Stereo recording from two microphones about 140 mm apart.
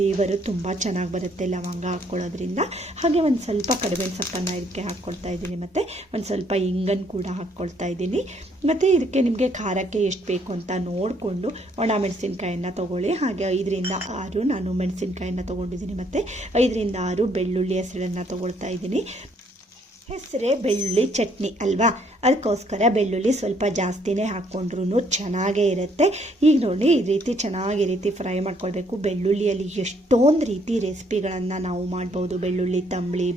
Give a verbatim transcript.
Flavour ತುಂಬ ಚೆನ್ನಾಗಿ ಬರುತ್ತೆ ಲವಂಗ ಹಾಕ್ಕೊಳ್ಳೋದ್ರಿಂದ. ಹಾಗೆ ಒಂದು ಸ್ವಲ್ಪ ಕರಿಬೇವು ಸೊಪ್ಪನ್ನು ಇದಕ್ಕೆ ಹಾಕ್ಕೊಳ್ತಾ ಇದ್ದೀನಿ, ಮತ್ತು ಒಂದು ಸ್ವಲ್ಪ ಇಂಗನ್ನು ಕೂಡ ಹಾಕ್ಕೊಳ್ತಾ ಇದ್ದೀನಿ. ಮತ್ತು ಇದಕ್ಕೆ ನಿಮಗೆ ಖಾರಕ್ಕೆ ಎಷ್ಟು ಬೇಕು ಅಂತ ನೋಡಿಕೊಂಡು ಒಣ ಮೆಣಸಿನ್ಕಾಯನ್ನು ತೊಗೊಳ್ಳಿ. ಹಾಗೆ ಐದರಿಂದ ಆರು ನಾನು ಮೆಣಸಿನ್ಕಾಯನ್ನು ತೊಗೊಂಡಿದ್ದೀನಿ, ಮತ್ತು ಐದರಿಂದ ಆರು ಬೆಳ್ಳುಳ್ಳಿ ಹೆಸರನ್ನು ತೊಗೊಳ್ತಾ ಇದ್ದೀನಿ. ಹೆಸರೇ ಬೆಳ್ಳುಳ್ಳಿ ಚಟ್ನಿ ಅಲ್ವಾ, ಅದಕ್ಕೋಸ್ಕರ ಬೆಳ್ಳುಳ್ಳಿ ಸ್ವಲ್ಪ ಜಾಸ್ತಿನೇ ಹಾಕ್ಕೊಂಡ್ರೂ ಚೆನ್ನಾಗೇ ಇರುತ್ತೆ. ಈಗ ನೋಡಿ ಈ ರೀತಿ ಚೆನ್ನಾಗಿ ಈ ರೀತಿ ಫ್ರೈ ಮಾಡ್ಕೊಳ್ಬೇಕು. ಬೆಳ್ಳುಳ್ಳಿಯಲ್ಲಿ ಎಷ್ಟೊಂದು ರೀತಿ ರೆಸಿಪಿಗಳನ್ನು ನಾವು ಮಾಡ್ಬೋದು. ಬೆಳ್ಳುಳ್ಳಿ ತಂಬಳಿ,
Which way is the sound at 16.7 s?
55° right (ahead or behind).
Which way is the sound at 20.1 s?
55° right (ahead or behind).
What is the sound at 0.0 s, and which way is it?
A woman's voice, 55° right (ahead or behind).